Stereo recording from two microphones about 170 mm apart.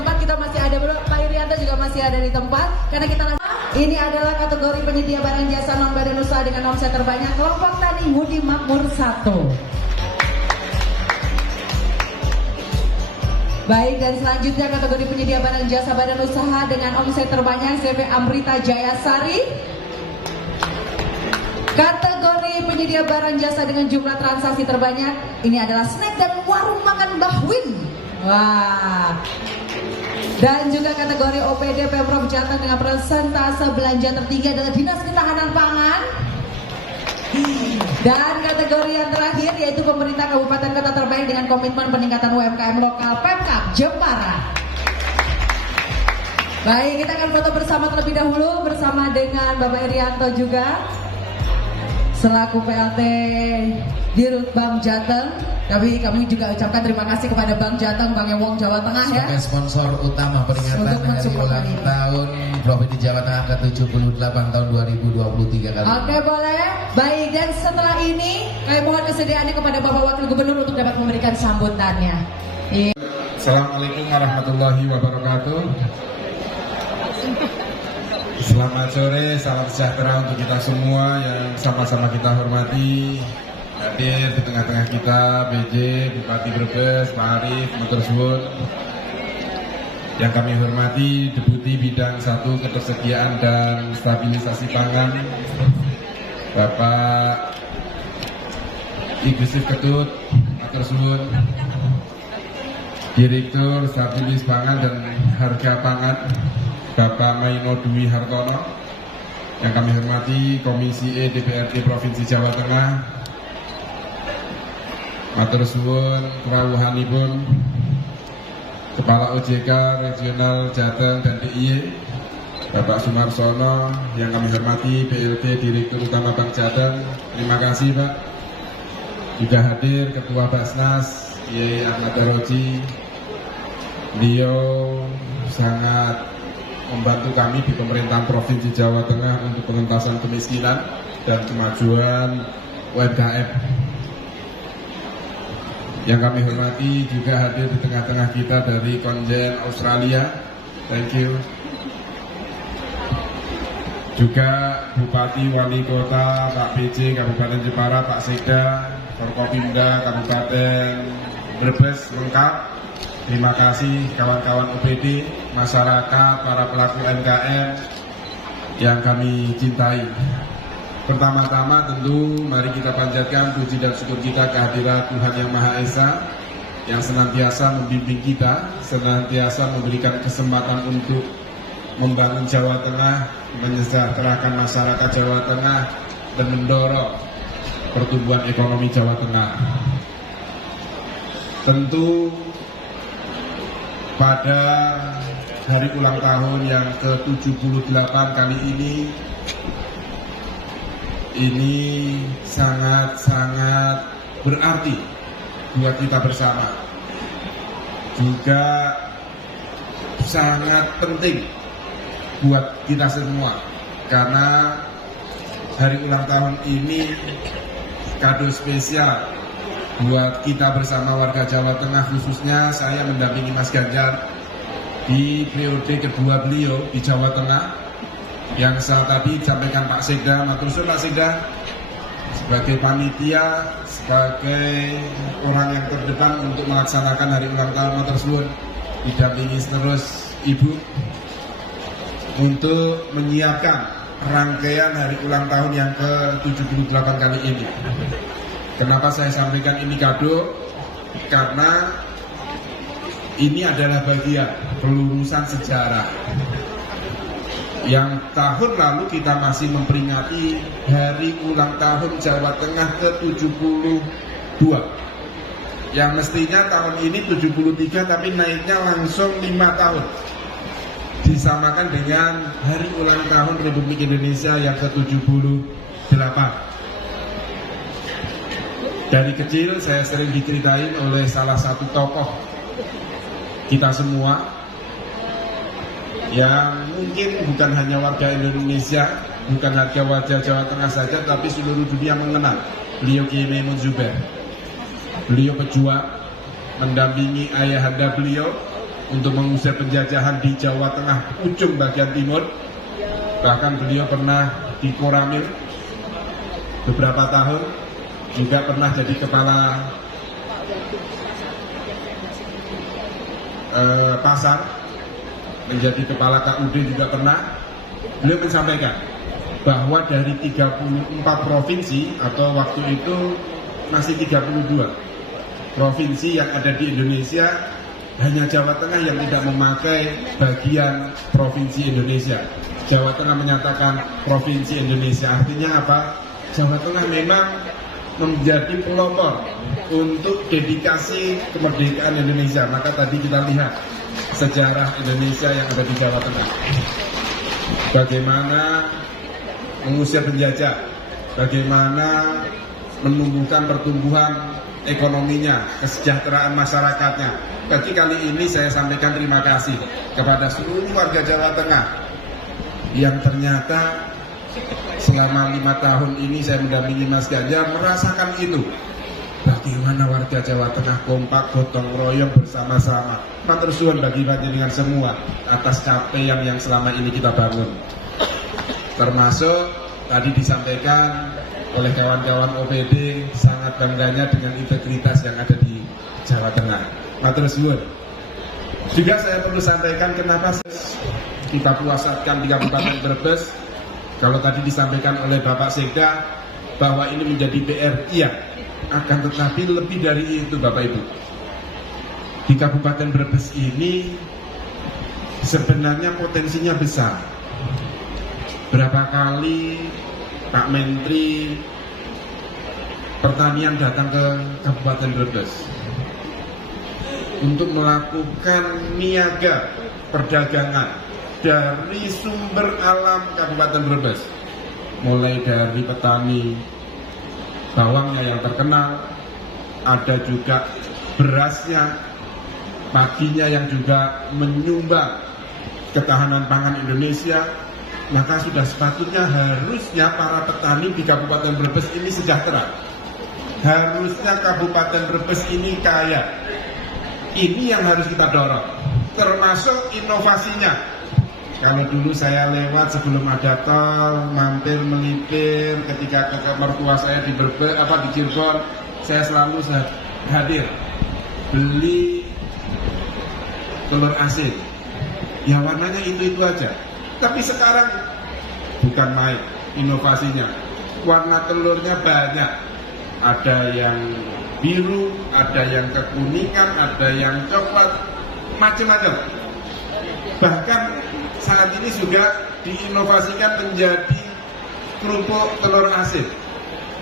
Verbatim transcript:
Kita masih ada, Pak Irianto juga masih ada di tempat. Karena kita ini adalah kategori penyedia barang jasa non badan usaha dengan omset terbanyak. Kelompok Tani Ngudi Makmur satu. Baik, dan selanjutnya kategori penyedia barang jasa badan usaha dengan omset terbanyak C V Amrita Jayasari. Kategori penyedia barang jasa dengan jumlah transaksi terbanyak ini adalah snack dan warung makan Mbah Win. Wah. Dan juga kategori O P D Pemprov Jateng dengan persentase belanja tertinggi adalah Dinas Ketahanan Pangan. Dan kategori yang terakhir yaitu pemerintah kabupaten kota terbaik dengan komitmen peningkatan U M K M lokal Pemkab Jepara. Baik, kita akan foto bersama terlebih dahulu bersama dengan Bapak Irianto juga selaku P L T Dirut Bank Jateng. Tapi kami juga ucapkan terima kasih kepada Bank Jateng, Bank Ewong Jawa Tengah ya. Sebagai sponsor utama peringatan hari ulang tahun Provinsi Jawa Tengah ke tujuh puluh delapan tahun dua ribu dua puluh tiga kali. Oke, boleh. Baik, dan setelah ini kami mohon kesediaannya kepada Bapak Wakil Gubernur untuk dapat memberikan sambutannya. Iya. Assalamualaikum warahmatullahi wabarakatuh. Selamat sore, salam sejahtera untuk kita semua yang sama-sama kita hormati. Hadir di tengah-tengah kita B J, Bupati Brebes, Pak Arief, Matur Suwun. Yang kami hormati Deputi Bidang satu Ketersediaan dan Stabilisasi Pangan Bapak Ibu Sif Ketut, Matur Suwun. Direktur Stabilis Pangan dan Harga Pangan Bapak Maino Dwi Hartono. Yang kami hormati Komisi E D P R D Provinsi Jawa Tengah, Matur Suwun Kerawuhanipun Kepala O J K Regional Jateng dan D I Y Bapak Sumarsono. Yang kami hormati P L T Direktur Utama Bank Jateng. Terima kasih Pak. Sudah hadir Ketua Basnas Kiai Ahmad Daroji. Beliau sangat membantu kami di pemerintahan Provinsi Jawa Tengah untuk pengentasan kemiskinan dan kemajuan U M K M. Yang kami hormati juga hadir di tengah-tengah kita dari konjen Australia. Thank you. Juga Bupati Wali Kota Pak P J Kabupaten Jepara, Pak Sekda Forkopimda Kabupaten Brebes lengkap. Terima kasih kawan-kawan O P D, masyarakat, para pelaku U M K M yang kami cintai. Pertama-tama tentu mari kita panjatkan puji dan syukur kita kehadirat Tuhan Yang Maha Esa yang senantiasa membimbing kita, senantiasa memberikan kesempatan untuk membangun Jawa Tengah, menyejahterakan masyarakat Jawa Tengah dan mendorong pertumbuhan ekonomi Jawa Tengah. Tentu pada hari ulang tahun yang ke tujuh puluh delapan kali ini ini sangat-sangat berarti buat kita bersama. Juga sangat penting buat kita semua karena hari ulang tahun ini kado spesial buat kita bersama warga Jawa Tengah, khususnya saya mendampingi Mas Ganjar di periode kedua beliau di Jawa Tengah. Yang saat tadi disampaikan Pak Sekda, matur suwun Pak Sekda, sebagai panitia, sebagai orang yang terdepan untuk melaksanakan hari ulang tahun, matur suwun, didampingi terus Ibu untuk menyiapkan rangkaian hari ulang tahun yang ke tujuh puluh delapan kali ini. Kenapa saya sampaikan ini kado? Karena Ini adalah bagian pelurusan sejarah. Yang tahun lalu kita masih memperingati hari ulang tahun Jawa Tengah ke tujuh puluh dua. Yang mestinya tahun ini tujuh puluh tiga, tapi naiknya langsung lima tahun. Disamakan dengan hari ulang tahun Republik Indonesia yang ke tujuh puluh delapan. Dari kecil saya sering diceritain oleh salah satu tokoh kita semua yang mungkin bukan hanya warga Indonesia, bukan hanya wajah Jawa Tengah saja, tapi seluruh dunia mengenal beliau Kiai Maimun Zubair. Beliau pejuang, mendampingi ayahanda beliau untuk mengusir penjajahan di Jawa Tengah ujung bagian timur. Bahkan beliau pernah di Koramil beberapa tahun, juga pernah jadi kepala eh, pasar, menjadi kepala K U D juga pernah. Beliau menyampaikan bahwa dari tiga puluh empat provinsi, atau waktu itu masih tiga puluh dua provinsi yang ada di Indonesia, hanya Jawa Tengah yang tidak memakai bagian provinsi Indonesia. Jawa Tengah menyatakan provinsi Indonesia. Artinya apa? Jawa Tengah memang menjadi pelopor untuk dedikasi kemerdekaan Indonesia. Maka tadi kita lihat sejarah Indonesia yang ada di Jawa Tengah. Bagaimana mengusir penjajah, bagaimana menumbuhkan pertumbuhan ekonominya, kesejahteraan masyarakatnya. Bagi kali ini saya sampaikan terima kasih kepada seluruh warga Jawa Tengah yang ternyata selama lima tahun ini saya mendampingi Mas Ganjar merasakan itu. Bagaimana warga Jawa Tengah kompak, gotong royong bersama-sama. Matur suwun bagi panjenengan semua atas capaian yang selama ini kita bangun. Termasuk tadi disampaikan oleh kawan-kawan O P D, sangat bangganya dengan integritas yang ada di Jawa Tengah. Matur suwun. Juga saya perlu sampaikan kenapa kita puasatkan di Kabupaten Brebes. Kalau tadi disampaikan oleh Bapak Sekda bahwa ini menjadi P R, iya, akan tetapi lebih dari itu Bapak Ibu. Di Kabupaten Brebes ini sebenarnya potensinya besar. Berapa kali Pak Menteri Pertanian datang ke Kabupaten Brebes untuk melakukan niaga perdagangan dari sumber alam Kabupaten Brebes, mulai dari petani bawangnya yang terkenal, ada juga berasnya, paginya yang juga menyumbang ketahanan pangan Indonesia. Maka sudah sepatutnya harusnya para petani di Kabupaten Brebes ini sejahtera. Harusnya Kabupaten Brebes ini kaya. Ini yang harus kita dorong, termasuk inovasinya. Kalau dulu saya lewat sebelum ada tol, mampir melipir ketika ke mertua saya di Brebes, apa di Cirebon, saya selalu hadir beli telur asin. Ya warnanya itu-itu aja. Tapi sekarang bukan main inovasinya. Warna telurnya banyak. Ada yang biru, ada yang kekuningan, ada yang coklat, macam-macam. Bahkan saat ini juga diinovasikan menjadi kerupuk telur asin.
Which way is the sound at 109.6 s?
60° left (ahead or behind).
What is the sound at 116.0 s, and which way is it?
Mantra, 60° left (ahead or behind).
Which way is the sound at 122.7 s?
60° left (ahead or behind).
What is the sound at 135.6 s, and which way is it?
Mantra, 60° left (ahead or behind).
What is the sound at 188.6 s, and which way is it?
Music, 50° left (ahead or behind).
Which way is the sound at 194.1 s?
50° left (ahead or behind).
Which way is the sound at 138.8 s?
55° left (ahead or behind).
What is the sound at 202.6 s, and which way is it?
A man's voice, 60° left (ahead or behind).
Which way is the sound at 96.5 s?
65° left (ahead or behind).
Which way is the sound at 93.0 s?
60° left (ahead or behind).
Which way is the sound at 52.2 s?
50° left (ahead or behind).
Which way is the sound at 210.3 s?
50° left (ahead or behind).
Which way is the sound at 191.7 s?
55° left (ahead or behind).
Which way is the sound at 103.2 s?
60° left (ahead or behind).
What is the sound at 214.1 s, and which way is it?
A man's voice, 60° left (ahead or behind).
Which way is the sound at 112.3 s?
60° left (ahead or behind).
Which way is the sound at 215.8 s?
60° left (ahead or behind).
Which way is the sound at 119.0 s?
60° left (ahead or behind).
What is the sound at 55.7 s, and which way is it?
A man's voice, 60° left (ahead or behind).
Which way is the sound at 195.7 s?
55° left (ahead or behind).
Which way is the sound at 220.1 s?
60° left (ahead or behind).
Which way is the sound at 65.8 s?
55° left (ahead or behind).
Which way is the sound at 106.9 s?
60° left (ahead or behind).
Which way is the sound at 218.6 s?
60° left (ahead or behind).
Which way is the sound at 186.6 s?
60° left (ahead or behind).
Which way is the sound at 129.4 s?
60° left (ahead or behind).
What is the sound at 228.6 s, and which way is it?
A man's voice, 60° left (ahead or behind).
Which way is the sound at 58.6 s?
60° left (ahead or behind).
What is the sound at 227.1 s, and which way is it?
A man's voice, 55° left (ahead or behind).